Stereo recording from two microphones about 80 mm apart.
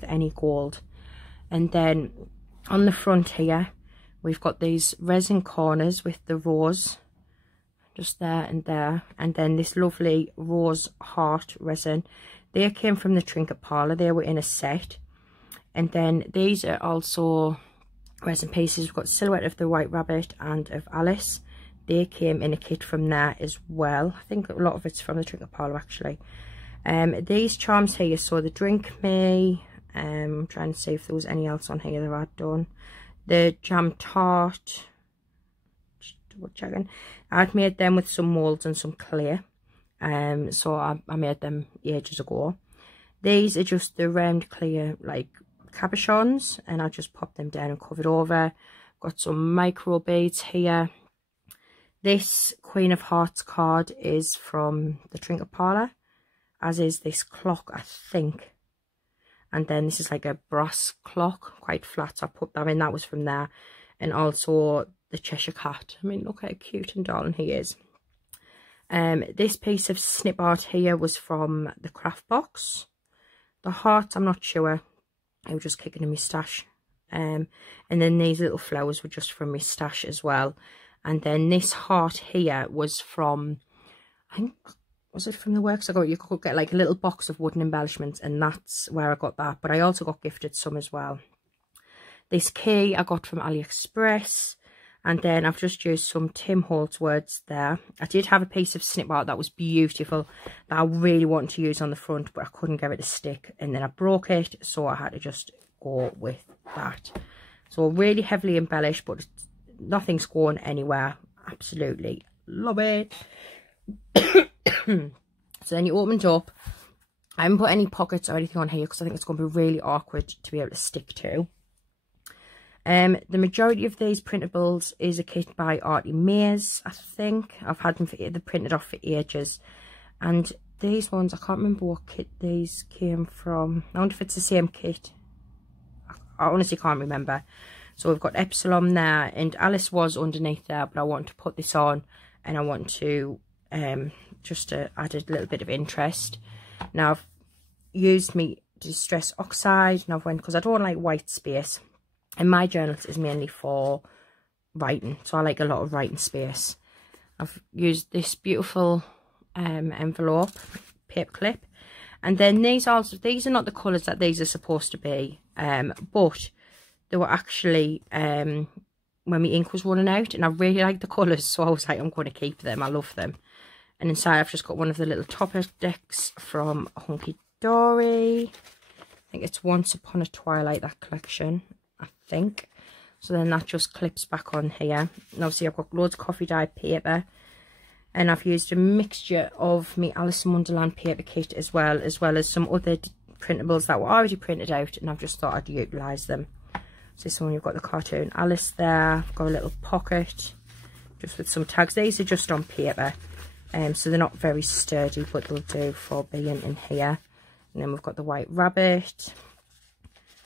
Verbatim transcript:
any gold. And then on the front here, we've got these resin corners with the rose just there and there, and then this lovely rose heart resin. They came from the Trinket Parlour. They were in a set. And then these are also resin pieces. We've got silhouette of the White Rabbit and of Alice. They came in a kit from there as well. I think a lot of it's from the Trinket Parlour actually. Um, these charms here, so the Drink Me. Um, I'm trying to see if there was any else on here that I'd done. The Jam Tart. Just double checking. I'd made them with some moulds and some clay. Um, so I, I made them ages ago. These are just the round clear like cabochons, and I just popped them down and covered over. Got some micro beads here. This Queen of Hearts card is from the Trinket Parlour, as is this clock, I think. And then this is like a brass clock, quite flat, so I put that in. That was from there. And also the Cheshire Cat. I mean, look how cute and darling he is. Um, this piece of snip art here was from the craft box. The hearts, I'm not sure. I was just kicking in my stash. Um, and then these little flowers were just from my stash as well. And then this heart here was from, I think, was it from the works? I got, you could get like a little box of wooden embellishments, and that's where I got that. But I also got gifted some as well. This key I got from AliExpress. And then I've just used some Tim Holtz there. I did have a piece of snip art that was beautiful that I really wanted to use on the front, but I couldn't get it to stick. And then I broke it, so I had to just go with that. So really heavily embellished, but nothing's going anywhere. Absolutely love it. So then you open it up. I haven't put any pockets or anything on here because I think it's going to be really awkward to be able to stick to. Um, the majority of these printables is a kit by Artie Mays, I think. I've had them for, they're printed off for ages. And these ones, I can't remember what kit these came from. I wonder if it's the same kit. I honestly can't remember. So we've got Epsilon there, and Alice was underneath there, but I want to put this on, and I want to um, just to add a little bit of interest. Now I've used me Distress Oxide, and I've went, because I don't like white space. And my journals is mainly for writing, so I like a lot of writing space. I've used this beautiful um, envelope paper clip, and then these also these are not the colours that these are supposed to be, um, but they were actually um, when my ink was running out, and I really like the colours, so I was like, I'm going to keep them. I love them. And inside I've just got one of the little topper decks from Hunky Dory. I think it's Once Upon a Twilight, that collection. I think. So then that just clips back on here. And obviously I've got loads of coffee dyed paper. And I've used a mixture of my Alice in Wonderland paper kit as well, as well as some other printables that were already printed out, and I've just thought I'd utilise them. So this one, you've got the cartoon Alice there. I've got a little pocket just with some tags. These are just on paper. Um, so they're not very sturdy, but they'll do for being in here. And then we've got the White Rabbit.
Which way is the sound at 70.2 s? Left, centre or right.
Left.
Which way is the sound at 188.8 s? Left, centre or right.
Left.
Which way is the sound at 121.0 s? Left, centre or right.
Left.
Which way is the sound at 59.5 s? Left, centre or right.
Left.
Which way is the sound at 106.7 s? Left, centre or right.
Centre.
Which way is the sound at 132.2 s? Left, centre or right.
Left.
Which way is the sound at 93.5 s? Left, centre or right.
Left.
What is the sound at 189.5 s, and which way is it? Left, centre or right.
Speech, left.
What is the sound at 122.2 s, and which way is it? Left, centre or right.
Speech, left.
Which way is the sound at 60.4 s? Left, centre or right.
Centre.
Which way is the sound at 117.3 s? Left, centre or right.
Left.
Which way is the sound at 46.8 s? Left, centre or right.
Left.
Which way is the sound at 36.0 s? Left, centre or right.
Left.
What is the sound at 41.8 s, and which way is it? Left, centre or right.
Speech, left.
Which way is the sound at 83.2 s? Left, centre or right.
Left.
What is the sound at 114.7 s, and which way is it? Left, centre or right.
Cough, left.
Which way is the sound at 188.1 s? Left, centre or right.
Left.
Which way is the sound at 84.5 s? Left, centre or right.
Left.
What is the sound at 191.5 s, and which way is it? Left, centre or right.
Speech, left.